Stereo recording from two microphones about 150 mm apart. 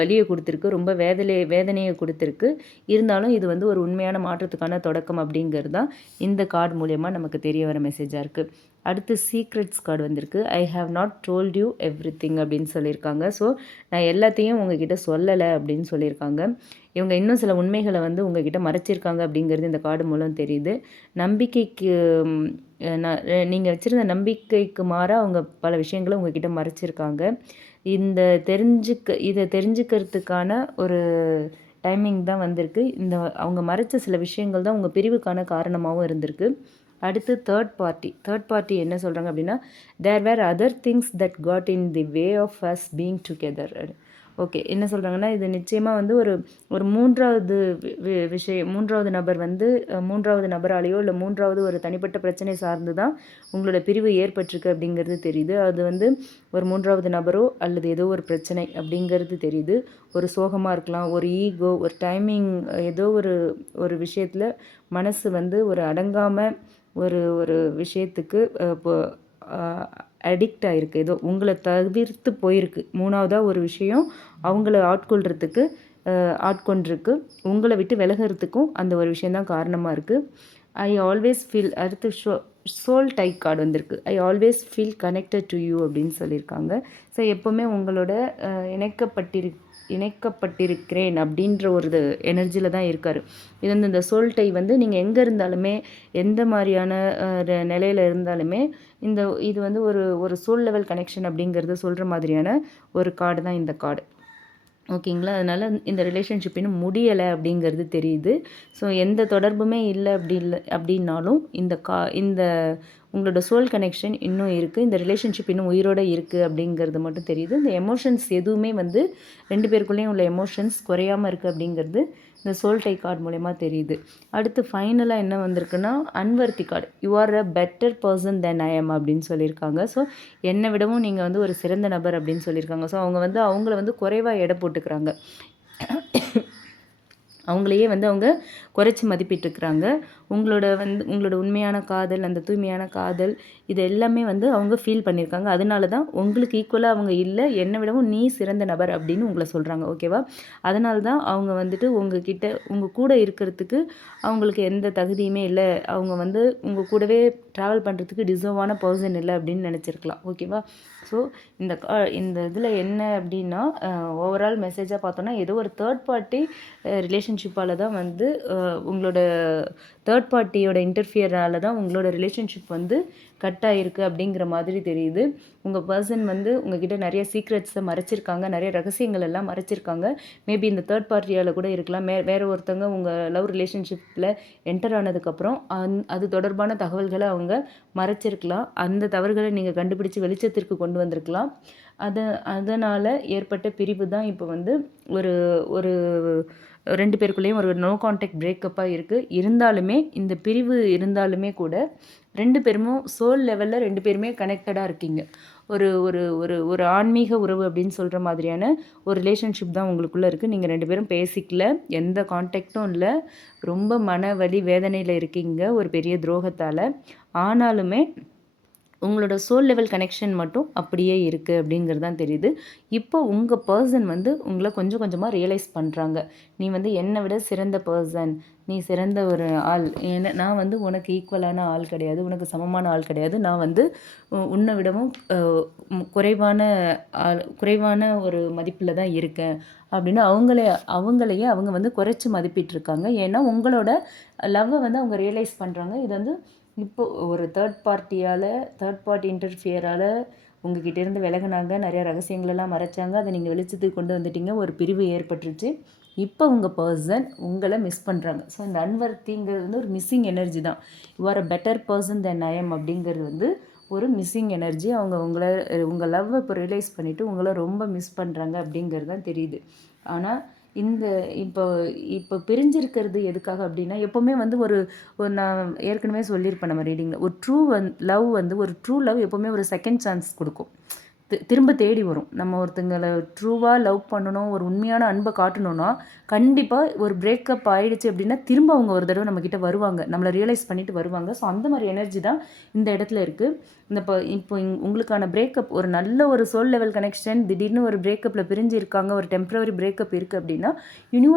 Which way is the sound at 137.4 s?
10° left (ahead or behind).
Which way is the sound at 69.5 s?
15° left (ahead or behind).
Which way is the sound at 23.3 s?
10° left (ahead or behind).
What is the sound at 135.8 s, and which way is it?
Cough, 10° left (ahead or behind).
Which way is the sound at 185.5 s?
5° right (ahead or behind).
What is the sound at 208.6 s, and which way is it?
A woman's voice, 10° left (ahead or behind).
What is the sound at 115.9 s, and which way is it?
Speech, 5° left (ahead or behind).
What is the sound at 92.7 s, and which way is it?
A woman's voice, 10° left (ahead or behind).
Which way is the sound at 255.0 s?
40° left (ahead or behind).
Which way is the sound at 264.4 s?
30° left (ahead or behind).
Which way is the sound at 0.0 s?
10° left (ahead or behind).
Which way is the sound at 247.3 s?
40° left (ahead or behind).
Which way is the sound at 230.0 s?
50° left (ahead or behind).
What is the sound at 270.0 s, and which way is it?
A woman's voice, 30° left (ahead or behind).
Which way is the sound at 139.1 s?
10° left (ahead or behind).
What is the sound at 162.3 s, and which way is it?
Speech, 10° left (ahead or behind).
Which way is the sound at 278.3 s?
20° left (ahead or behind).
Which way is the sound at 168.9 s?
Centre (ahead or behind).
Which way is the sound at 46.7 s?
10° left (ahead or behind).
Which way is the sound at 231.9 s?
45° left (ahead or behind).